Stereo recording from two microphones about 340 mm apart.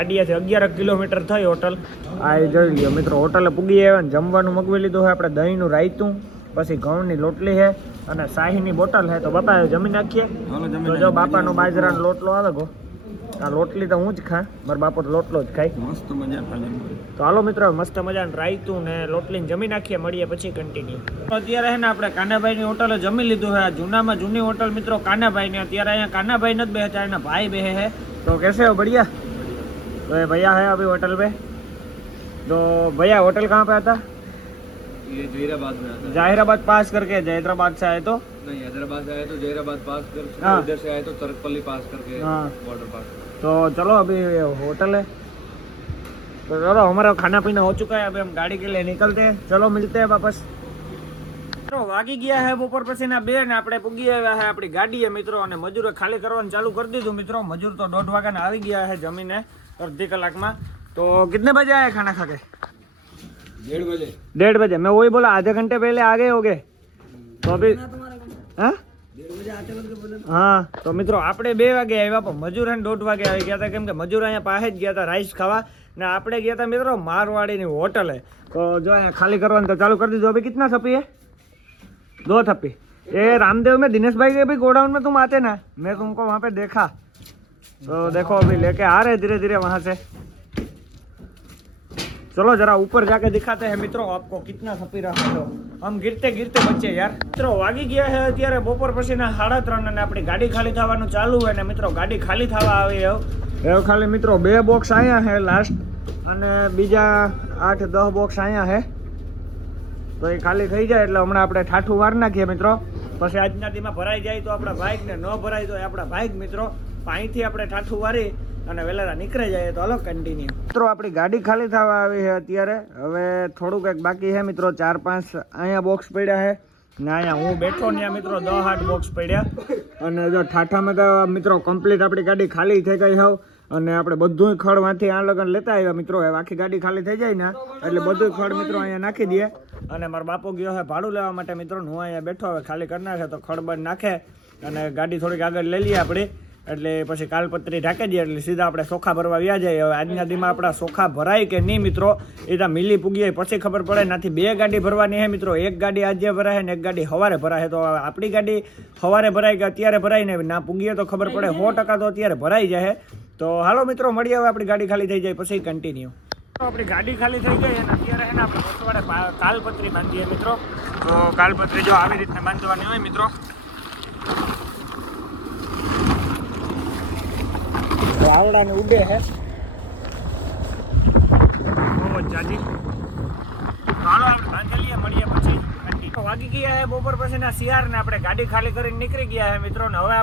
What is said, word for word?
ગાડીયાથી અગિયાર કિલોમીટર થઈ હોટલ. આ જોઈ લ્યો મિત્રો, હોટલે પૂગી આવ્યા ને જમવાનું મગવી લીધું છે આપણે. દહીંનું રાયતું, પછી ઘઉંની લોટલી છે અને શાહીની બોટલ છે. તો બાપા જમી નાખીએ. તો જો બાપાનો બાજરાનો લોટલો આવે ગો, આ લોટલી તો હું જ ખા, મારા બાપો લોટલો જ ખાય. મસ્ત મજા. તો હાલો મિત્રો, મસ્ત મજાનું રાયતું ને લોટલીને જમી નાખીએ, મળીએ પછી કન્ટિન્યુ. અત્યારે છે ને આપણે કાનાભાઈની હોટલે જમી લીધું છે. આ જૂનામાં જૂની હોટલ મિત્રો કાનાભાઈની. અત્યારે અહીંયા કાનાભાઈ નથી બેસતા, એના ભાઈ બેહે છે. તો कैसे हो? बढ़िया. तो ये भैया है अभी होटल पे. तो भैया होटल कहाँ पे आता? ये जहीराबाद में आता है. जहीराबाद पास करके, जहीराबाद से आए तो नहीं, हैदराबाद से आए तो जहीराबाद पास कर, इधर से आए तो तरकपल्ली पास करके बॉर्डर पास. तो चलो अभी होटल है, तो चलो हमारा खाना पीना हो चुका है, अभी हम गाड़ी के लिए निकलते हैं. चलो मिलते हैं वापस. મિત્રો વાગી ગયા છે બપોર પછીના બે ને આપણે પૂગી આવ્યા છે આપણી ગાડીએ મિત્રો. અને મજૂરે ખાલી કરવાનું ચાલુ કરી દીધું મિત્રો. મજૂર તો દોઢ વાગ્યાના આવી ગયા છે જમીને અડધી કલાકમાં. તો कितने बजे आए खाना खा के? डेढ़ बजे. डेढ़ बजे. मैं वही बोला आधे घंटे पहले आ गए होगे. तो अभी हाँ हाँ તો મિત્રો આપણે બે વાગે આવ્યા, પણ મજૂર ને દોઢ વાગે આવી ગયા હતા, કેમ કે મજૂર અહીંયા પાસે જ ગયા હતા રાઈસ ખાવા. ને આપણે ગયા હતા મિત્રો મારવાડીની હોટલે. તો જો અહીંયા ખાલી કરવાનું તો ચાલુ કરી દીધું. अभी कितना थपी है? दो थप्पी. ये रामदेव में दिनेश भाई के भी गोडाउन में तुम आते ना, मैं तुमको वहाँ पे देखा. तो देखो अभी लेके आ रहे धीरे धीरे वहाँ से. चलो जरा ऊपर जाके दिखाते हैं मित्रों आपको कितना थप्पी रहा है. हम गिरते गिरते बच्चे यार. मित्रों वागी गया है અત્યારે બપોર પછીના સાડા ત્રણ અને આપણી ગાડી ખાલી થવાનું ચાલુ હોય ને મિત્રો ગાડી ખાલી થવા આવી હવે ખાલી મિત્રો બે બોક્સ અહીંયા છે લાસ્ટ, અને બીજા આઠ દસ બોક્સ અહીંયા છે. તો એ ખાલી થઈ જાય એટલે હમણાં આપણે ઠાઠું વાર નાખીએ મિત્રો. પછી આજના દીમાં ભરાઈ જાય તો આપણા બાઇક ને ન ભરાય તો આપણા બાઇક મિત્રો. અહીંથી આપણે ઠાઠું વારી અને વેલેરા નીકળી જાય. તો હાલો કન્ટિન્યુ. મિત્રો આપણી ગાડી ખાલી થવા આવી છે અત્યારે. હવે થોડુંક એક બાકી છે મિત્રો, ચાર પાંચ અહીંયા બોક્સ પડ્યા છે ને અહીંયા હું બેઠો ત્યાં મિત્રો દસ આઠ બોક્સ પડ્યા. અને જો ઠાઠામાં તો મિત્રો કમ્પ્લીટ આપણી ગાડી ખાલી થઈ ગઈ હોવ. અને આપણે બધું ખડમાંથી આ લગન લેતા આવ્યા મિત્રો. હવે આખી ગાડી ખાલી થઈ જાય ને એટલે બધું ખડ મિત્રો અહીંયા નાખી દઈએ. અને મારો બાપો ગયો છે ભાડું લેવા માટે મિત્રો. હું અહીંયા બેઠો હવે ખાલી કરી નાખે તો ખડ બંધ નાખે અને ગાડી થોડીક આગળ લઈ લઈએ આપણી. એટલે પછી કાલપત્રી ઢાંકી દઈએ એટલે સીધા આપણે સોખા ભરવા વ્યા જઈએ. હવે આજના દીમાં આપણા સોખા ભરાય કે નહીં મિત્રો એ તો મિલી પૂગીએ પછી ખબર પડે. નાથી બે ગાડી ભરવાની છે મિત્રો. એક ગાડી આજે ભરાય ને એક ગાડી સવારે ભરાય. તો આપણી ગાડી સવારે ભરાય કે અત્યારે ભરાય ને ના પૂગીએ તો ખબર પડે. સો ટકા તો અત્યારે ભરાઈ જાય. તો હાલો મિત્રો મળીએ હવે આપણી ગાડી ખાલી થઈ જાય પછી કન્ટિન્યુ. આપણી ગાડી ખાલી થઈ ગઈ અને અત્યારે છે ને આપણે વસવાડે કાલપત્રી બાંધીએ મિત્રો. તો કાલપત્રી જો આવી રીતના બાંધવાની હોય મિત્રો. આવડાને ઉડે છે બહુ જ જાજી. હાલો આપણે બાંધી લઈએ, મળીએ પછી. વાગી ગયા છે બપોર પછીના શિયાર ને આપણે ગાડી ખાલી કરીને નીકળી ગયા છે મિત્રો. ને હવે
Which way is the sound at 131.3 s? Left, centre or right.
Right.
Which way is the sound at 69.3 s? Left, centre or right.
Centre.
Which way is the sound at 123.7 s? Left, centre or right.
Centre.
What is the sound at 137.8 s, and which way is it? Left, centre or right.
Speech, centre.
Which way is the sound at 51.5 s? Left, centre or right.
Centre.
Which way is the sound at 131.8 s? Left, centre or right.
Centre.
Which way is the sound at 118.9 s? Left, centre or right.
Centre.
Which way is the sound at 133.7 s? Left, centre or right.
Centre.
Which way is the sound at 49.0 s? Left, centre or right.
Right.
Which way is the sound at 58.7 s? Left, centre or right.
Centre.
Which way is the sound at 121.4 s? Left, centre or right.
Centre.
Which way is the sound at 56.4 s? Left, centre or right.
Centre.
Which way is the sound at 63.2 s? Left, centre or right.
Centre.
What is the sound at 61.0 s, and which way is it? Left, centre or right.
A man's voice, left.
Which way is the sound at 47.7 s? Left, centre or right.
Centre.